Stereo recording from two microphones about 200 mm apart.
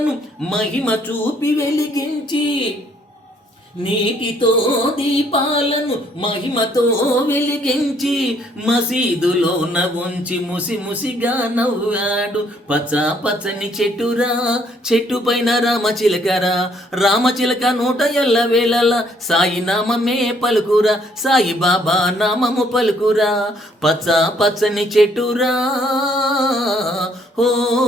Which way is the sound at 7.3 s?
Centre (ahead or behind).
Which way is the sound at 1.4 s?
15° left (ahead or behind).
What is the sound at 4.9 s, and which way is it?
Music, 30° left (ahead or behind).